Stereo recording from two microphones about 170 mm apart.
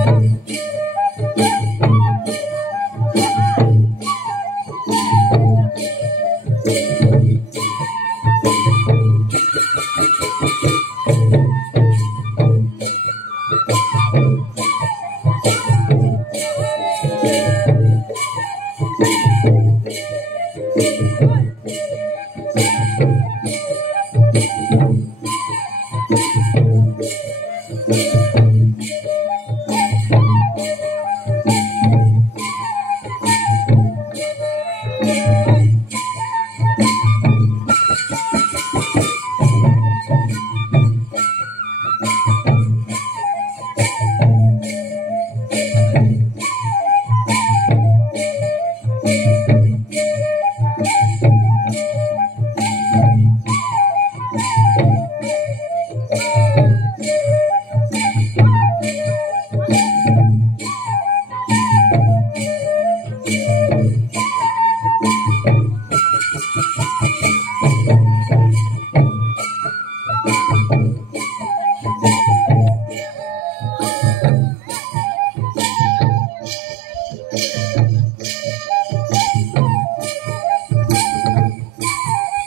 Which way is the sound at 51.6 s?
55° left (ahead or behind).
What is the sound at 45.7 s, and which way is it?
Music, 60° left (ahead or behind).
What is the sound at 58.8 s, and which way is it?
Music, 35° left (ahead or behind).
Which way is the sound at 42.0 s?
60° left (ahead or behind).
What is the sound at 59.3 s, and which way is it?
Music, 55° left (ahead or behind).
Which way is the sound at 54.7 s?
50° left (ahead or behind).